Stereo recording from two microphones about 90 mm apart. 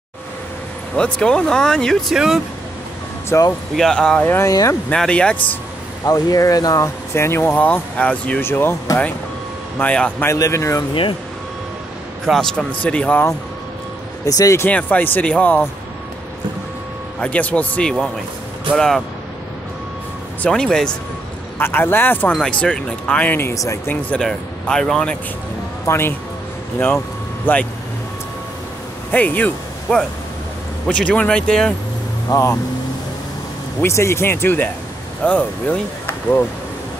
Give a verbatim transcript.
What's going on, YouTube? So we got uh, here I am, Matty X, out here in uh, Faneuil Hall as usual, right? My uh, my living room here, across from the City Hall. They say you can't fight City Hall. I guess we'll see, won't we? But uh, so anyways, I, I laugh on like certain like ironies, like things that are ironic and funny, you know, like, hey you, what, what you're doing right there? Um, we say you can't do that. Oh, really? Well,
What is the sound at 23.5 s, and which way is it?
Speech, 35° left (ahead or behind).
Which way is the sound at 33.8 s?
30° left (ahead or behind).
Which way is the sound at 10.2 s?
35° left (ahead or behind).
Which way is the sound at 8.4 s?
25° left (ahead or behind).